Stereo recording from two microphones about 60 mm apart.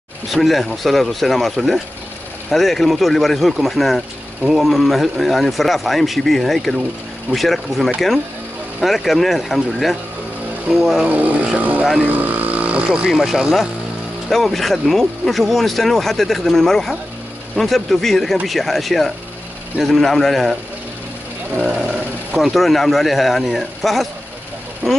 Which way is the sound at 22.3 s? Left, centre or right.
Centre.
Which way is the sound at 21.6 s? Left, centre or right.
Centre.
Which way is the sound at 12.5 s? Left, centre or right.
Right.